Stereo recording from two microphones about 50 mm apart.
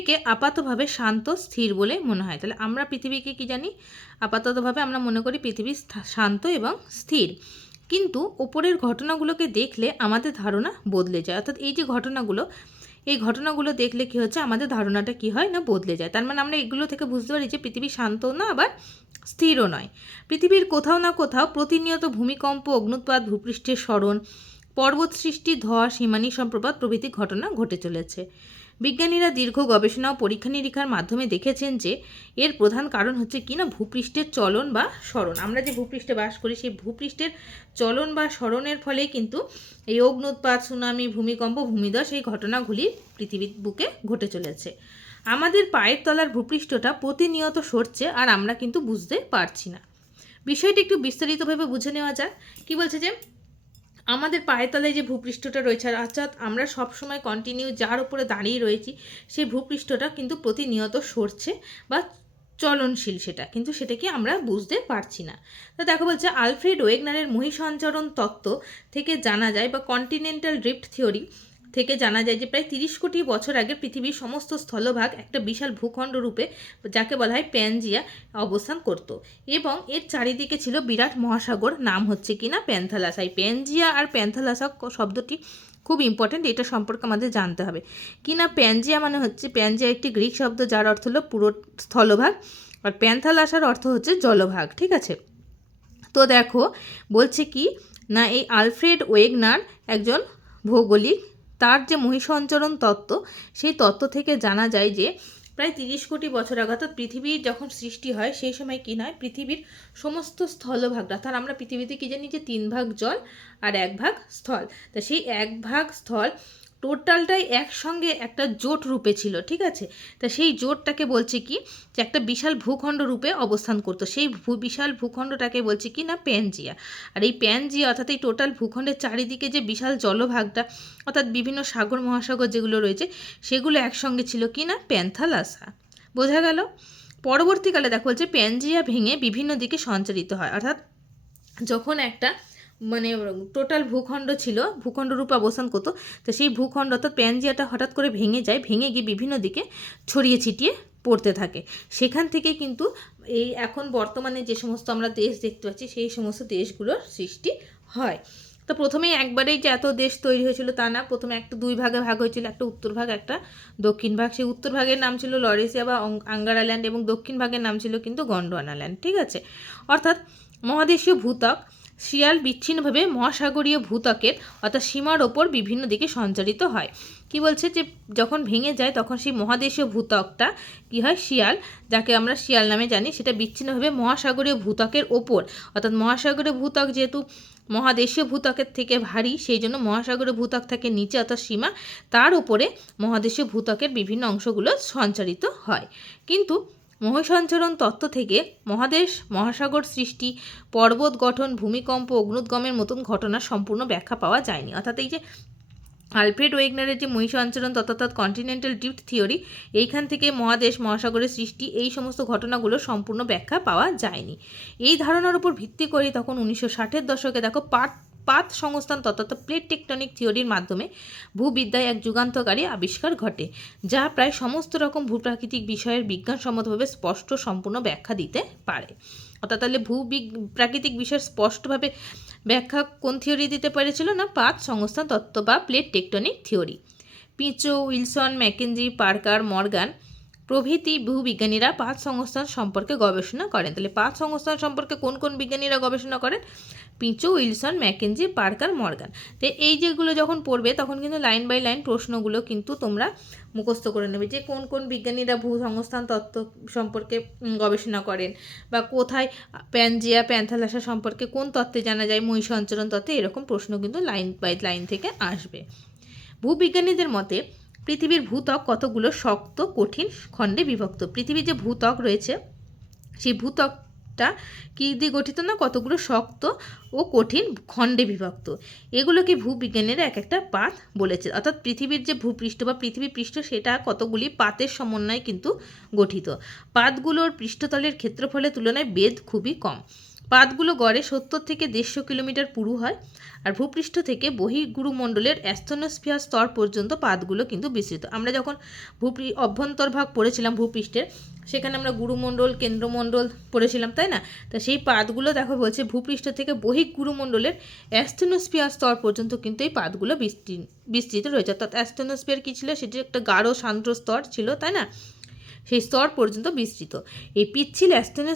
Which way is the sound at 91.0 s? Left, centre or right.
Left.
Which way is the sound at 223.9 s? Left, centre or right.
Centre.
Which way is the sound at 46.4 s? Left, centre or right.
Left.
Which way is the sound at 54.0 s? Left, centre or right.
Centre.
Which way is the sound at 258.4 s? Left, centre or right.
Centre.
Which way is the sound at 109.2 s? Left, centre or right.
Right.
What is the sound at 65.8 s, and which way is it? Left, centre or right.
Speech, left.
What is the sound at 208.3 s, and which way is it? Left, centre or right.
A woman's voice, left.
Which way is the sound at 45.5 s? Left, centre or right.
Left.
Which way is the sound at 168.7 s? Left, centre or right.
Left.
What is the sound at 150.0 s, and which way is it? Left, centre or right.
A woman's voice, left.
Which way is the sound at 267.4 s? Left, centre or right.
Centre.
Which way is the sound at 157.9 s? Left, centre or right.
Centre.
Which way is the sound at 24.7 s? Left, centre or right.
Left.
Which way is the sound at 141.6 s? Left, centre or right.
Centre.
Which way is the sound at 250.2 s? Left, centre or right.
Left.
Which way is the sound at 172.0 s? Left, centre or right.
Left.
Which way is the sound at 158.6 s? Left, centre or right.
Centre.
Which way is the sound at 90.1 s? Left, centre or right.
Left.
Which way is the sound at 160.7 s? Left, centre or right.
Left.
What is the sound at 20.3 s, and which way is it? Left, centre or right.
Speech, left.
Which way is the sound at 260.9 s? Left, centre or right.
Centre.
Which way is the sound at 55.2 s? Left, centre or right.
Centre.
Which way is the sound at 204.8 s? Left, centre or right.
Left.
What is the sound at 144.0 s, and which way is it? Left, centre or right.
A woman's voice, left.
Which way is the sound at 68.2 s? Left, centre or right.
Left.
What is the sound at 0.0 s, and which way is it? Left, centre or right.
A woman's voice, left.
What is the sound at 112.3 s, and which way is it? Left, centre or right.
A woman's voice, left.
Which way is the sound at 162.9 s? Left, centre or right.
Left.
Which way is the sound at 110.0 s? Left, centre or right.
Centre.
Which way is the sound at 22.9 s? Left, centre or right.
Left.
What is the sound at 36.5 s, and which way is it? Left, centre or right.
Speech, left.